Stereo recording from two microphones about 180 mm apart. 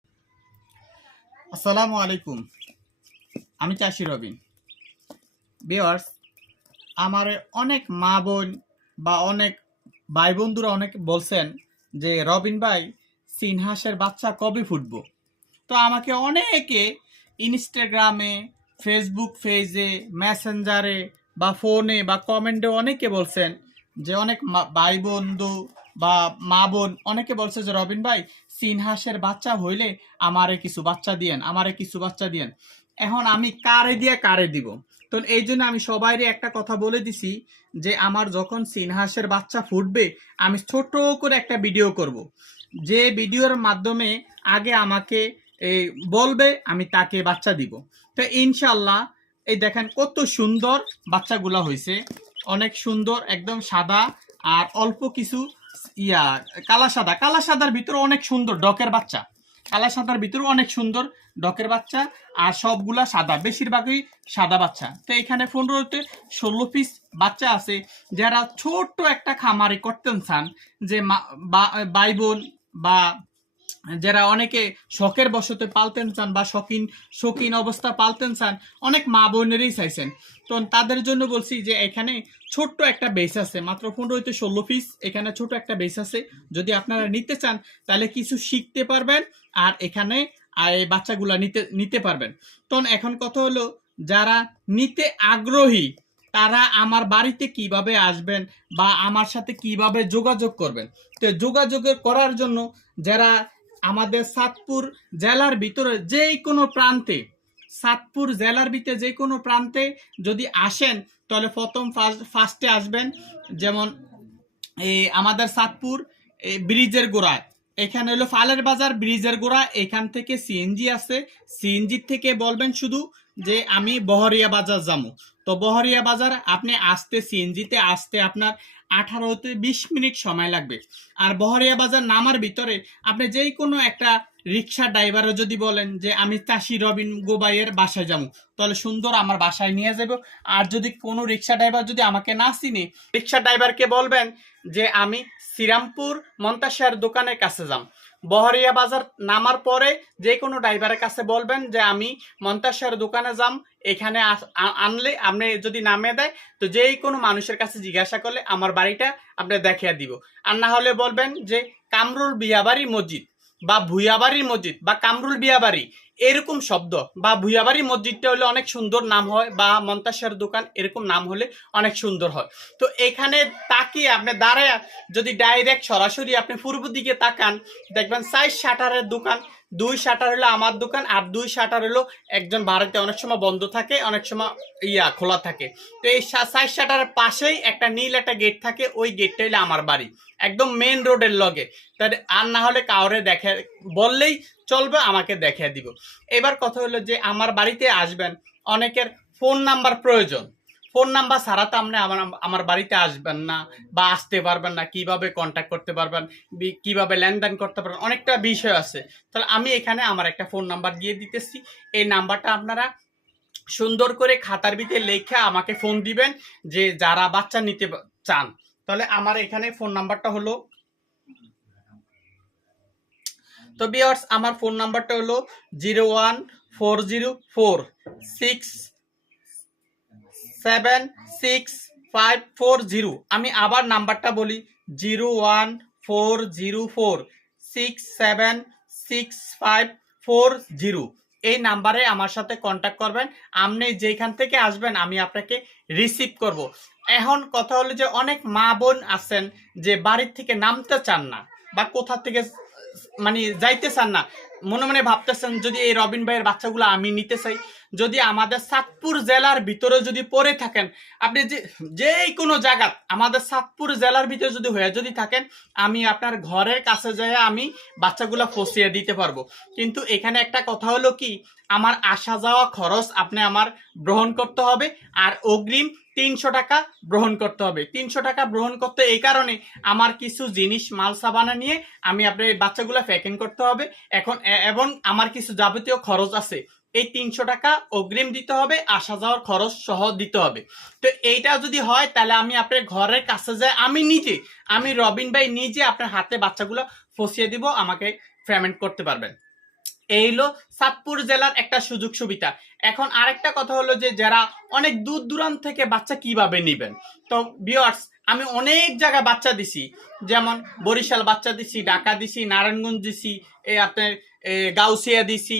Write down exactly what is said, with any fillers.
আসসালামু আলাইকুম, আমি চাষি রবিন। ভিউয়ার্স, আমার অনেক মা বোন বা অনেক ভাই বন্ধুরা অনেক বলছেন যে রবিন ভাই চীন হাঁসের বাচ্চা কবে ফুটবো। তো আমাকে অনেকে ইনস্টাগ্রামে, ফেসবুক পেজে, মেসেঞ্জারে বা ফোনে বা কমেন্টে অনেকে বলছেন যে অনেক ভাই বন্ধু বা মা বোন অনেকে বলছে যে রবিন ভাই চীন হাঁসের বাচ্চা হইলে আমারে কিছু বাচ্চা দিয়েন, আমারে কিছু বাচ্চা দিয়েন। এখন আমি কারে দিয়ে কারে দিব? তো এই জন্য আমি সবাইরে একটা কথা বলে দিছি যে আমার যখন চীন হাঁসের বাচ্চা ফুটবে আমি ছোট করে একটা ভিডিও করব, যে ভিডিওর মাধ্যমে আগে আমাকে এই বলবে আমি তাকে বাচ্চা দিব। তো ইনশাল্লাহ এই দেখেন কত সুন্দর বাচ্চাগুলা হয়েছে, অনেক সুন্দর, একদম সাদা আর অল্প কিছু ইয়া কালা সাদা। কালা সাদার ভিতরে অনেক সুন্দর ডকের বাচ্চা, কালা সাদার ভিতরে অনেক সুন্দর ডকের বাচ্চা, আর সবগুলা সাদা, বেশিরভাগই সাদা বাচ্চা। তো এখানে পনেরোতে ষোলো পিস বাচ্চা আছে। যারা ছোট্ট একটা খামারি করতেন চান, যে ভাই বোন বা যারা অনেকে শখের বশতে পালতেন চান বা শখিন শৌখিন অবস্থা পালতেন চান, অনেক মা বোনেরই চাইছেন, তো তাদের জন্য বলছি যে এখানে ছোট্ট একটা বেস আছে, মাত্র পনেরো হইতে ষোলো পিস এখানে ছোট একটা বেস আছে। যদি আপনারা নিতে চান তাহলে কিছু শিখতে পারবেন আর এখানে এই বাচ্চাগুলা নিতে নিতে পারবেন। তো এখন কথা হলো, যারা নিতে আগ্রহী তারা আমার বাড়িতে কিভাবে আসবেন বা আমার সাথে কিভাবে যোগাযোগ করবেন। তো যোগাযোগ করার জন্য যারা আমাদের চাঁদপুর জেলার ভিতরে যে কোনো প্রান্তে, চাঁদপুর জেলার ভিতরে যে কোনো প্রান্তে যদি আসেন তাহলে প্রথম ফার্স্টে আসবেন, যেমন এই আমাদের চাঁদপুর ব্রিজের গোড়ায়, এখানে হলো ফালের বাজার ব্রিজের গোড়া, এখান থেকে সিএনজি আছে, সিএনজি থেকে বলবেন শুধু যে আমি বহরিয়া বাজার যাবো। তো বহরিয়া বাজার আপনি আসতে, সিএনজিতে আসতে আপনার আঠারো হতে বিশ মিনিট সময় লাগবে। আর বহরিয়া বাজার নামার ভিতরে আপনি যেই কোনো একটা রিক্সা ড্রাইভারও যদি বলেন যে আমি চাষি রবিন গোবাইয়ের বাসায় যাবো, তাহলে সুন্দর আমার বাসায় নিয়ে যাব। আর যদি কোনো রিক্সা ড্রাইভার যদি আমাকে না চিনে, রিক্সা ড্রাইভারকে বলবেন যে আমি শ্রীরামপুর মন্তাসার দোকানের কাছে যাম। বহরিয়া বাজার নামার পরে যে কোনো ড্রাইভারের কাছে বলবেন যে আমি মন্তাসার দোকানে যাম, এখানে আনলে আপনি যদি নামে দেয় তো যেই কোনো মানুষের কাছে জিজ্ঞাসা করলে আমার বাড়িটা আপনি দেখিয়ে দিব। আর না হলে বলবেন যে কামরুল বিয়াবাড়ি মসজিদ বা ভুইয়াবাড়ির মসজিদ বা কামরুল বিয়াবাড়ি এরকম শব্দ, বা ভুইয়াবাড়ি মসজিদটা হলে অনেক সুন্দর নাম হয়, বা মন্তাসার দোকান এরকম নাম হলে অনেক সুন্দর হয়। তো এখানে তাকিয়ে আপনি দাঁড়ায় যদি ডাইরেক্ট সরাসরি আপনি পূর্ব দিকে তাকান দেখবেন চার শাটারের দোকান, দুই শাটার হলো আমার দোকান আর দুই শাটার হলো একজন ভাড়াতে অনেক সময় বন্ধ থাকে অনেক সময় ইয়া খোলা থাকে। তো এই চার শাটারের পাশেই একটা নীল একটা গেট থাকে, ওই গেটটা হলো আমার বাড়ি একদম মেন রোডের লগে। তার আর না হলে কাউরে দেখে বললেই চলবে, আমাকে দেখিয়ে দিব। এবার কথা হলো যে আমার বাড়িতে আসবেন, অনেকের ফোন নাম্বার প্রয়োজন, ফোন নাম্বার ছাড়া তো আপনি আমার আমার বাড়িতে আসবেন না বা আসতে পারবেন না, কিভাবে কন্ট্যাক্ট করতে পারবেন, কিভাবে লেনদেন করতে পারবেন, অনেকটা বিষয় আছে। তাহলে আমি এখানে আমার একটা ফোন নাম্বার দিয়ে দিতেছি, এই নাম্বারটা আপনারা সুন্দর করে খাতার ভিতরে লেখা আমাকে ফোন দিবেন যে যারা বাচ্চা নিতে চান। তাহলে আমার এখানে ফোন নাম্বারটা হলো, তো ভিউয়ার্স আমার ফোন নাম্বারটা হলো zero one four zero four six seven six five four zero. আমি আবার নাম্বারটা বলি zero one four zero four six seven six five four zero. এই নাম্বারে আমার সাথে কন্ট্যাক্ট করবেন, আপনি যেখান থেকে আসবেন আমি আপনাকে রিসিভ করব। এখন কথা হলো যে অনেক মা বোন আছেন যে বাড়ির থেকে নামতে চান না বা কোথা থেকে মানে যাইতে চান না, মনে মনে ভাবতেছেন যদি এই রবিন ভাইয়ের বাচ্চাগুলো আমি নিতে চাই, যদি আমাদের চাঁদপুর জেলার ভিতরে যদি পড়ে থাকেন, আপনি যে যে কোনো জায়গা আমাদের চাঁদপুর জেলার ভিতরে যদি হয়ে যদি থাকেন, আমি আপনার ঘরের কাছে যেয়ে আমি বাচ্চাগুলো পৌঁছিয়ে দিতে পারবো। কিন্তু এখানে একটা কথা হলো কি, আমার আসা যাওয়া খরচ আপনি আমার গ্রহণ করতে হবে, আর অগ্রিম তিনশো টাকা গ্রহণ করতে হবে। তিনশো টাকা গ্রহণ করতে এই কারণে আমার কিছু জিনিস মাল সাবানা নিয়ে আমি আপনার এই বাচ্চাগুলো প্যাকিং করতে হবে এখন, এবং আমার কিছু যাবতীয় খরচ আছে, এই তিনশো টাকা অগ্রিম দিতে হবে, আসা যাওয়ার খরচ সহ দিতে হবে। তো এইটা যদি হয় তাহলে আমি আপনার ঘরের কাছে যাই, আমি নিজে আমি রবিন ভাই নিজে আপনার হাতে বাচ্চাগুলো পৌঁছিয়ে দিব, আমাকে পেমেন্ট করতে পারবেন। এই হলো চাঁদপুর জেলার একটা সুযোগ সুবিধা। এখন আরেকটা কথা হলো যে যারা অনেক দূর দূরান্ত থেকে বাচ্চা কিভাবে নেবেন, তো ভিউয়ার্স আমি অনেক জায়গায় বাচ্চা দিছি, যেমন বরিশাল বাচ্চা দিছি, ঢাকা দিছি, নারায়ণগঞ্জ দিছি, এই আপনার গাউসিয়া দিছি,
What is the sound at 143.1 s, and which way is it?
Speech, 5° left (ahead or behind).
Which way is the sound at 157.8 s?
5° left (ahead or behind).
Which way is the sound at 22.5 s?
5° right (ahead or behind).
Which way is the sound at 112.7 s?
35° right (ahead or behind).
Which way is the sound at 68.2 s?
30° right (ahead or behind).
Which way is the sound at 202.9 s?
Centre (ahead or behind).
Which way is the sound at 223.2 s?
Centre (ahead or behind).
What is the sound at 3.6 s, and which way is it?
Speech, 25° right (ahead or behind).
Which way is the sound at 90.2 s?
30° right (ahead or behind).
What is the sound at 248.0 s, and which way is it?
Speech, 5° left (ahead or behind).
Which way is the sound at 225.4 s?
Centre (ahead or behind).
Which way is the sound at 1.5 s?
20° right (ahead or behind).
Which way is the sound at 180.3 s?
5° left (ahead or behind).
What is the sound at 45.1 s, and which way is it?
Speech, 20° right (ahead or behind).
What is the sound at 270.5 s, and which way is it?
Speech, 5° left (ahead or behind).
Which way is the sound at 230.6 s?
5° left (ahead or behind).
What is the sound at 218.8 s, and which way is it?
Speech, 10° right (ahead or behind).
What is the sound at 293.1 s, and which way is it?
Speech, 5° left (ahead or behind).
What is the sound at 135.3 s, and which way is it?
Speech, 40° right (ahead or behind).